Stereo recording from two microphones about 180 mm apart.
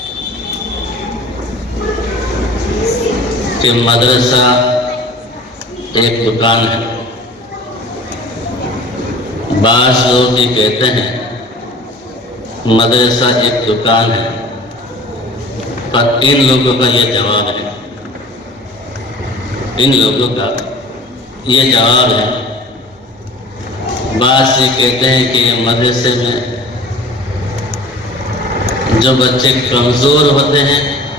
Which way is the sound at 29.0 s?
25° left (ahead or behind).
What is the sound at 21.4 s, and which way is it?
A man's voice, 25° left (ahead or behind).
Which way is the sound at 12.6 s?
30° left (ahead or behind).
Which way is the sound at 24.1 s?
25° left (ahead or behind).